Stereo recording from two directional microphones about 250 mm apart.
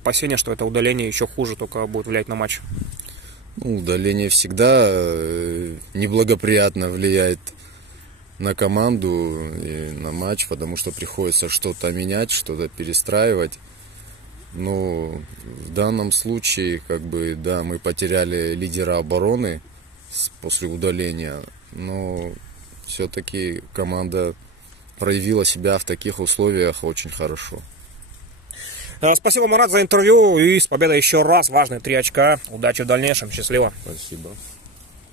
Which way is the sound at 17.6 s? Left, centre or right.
Right.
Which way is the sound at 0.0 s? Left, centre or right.
Right.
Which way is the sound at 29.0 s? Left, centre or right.
Right.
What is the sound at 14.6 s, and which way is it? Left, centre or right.
Speech, right.